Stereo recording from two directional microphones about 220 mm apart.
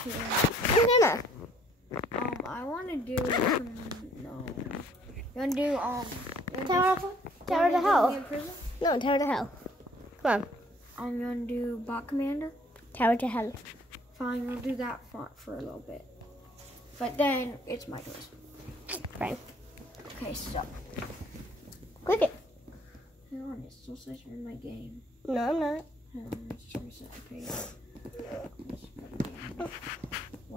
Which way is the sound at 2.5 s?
5° left (ahead or behind).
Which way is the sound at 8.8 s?
20° left (ahead or behind).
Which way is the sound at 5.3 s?
Centre (ahead or behind).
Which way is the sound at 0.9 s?
15° left (ahead or behind).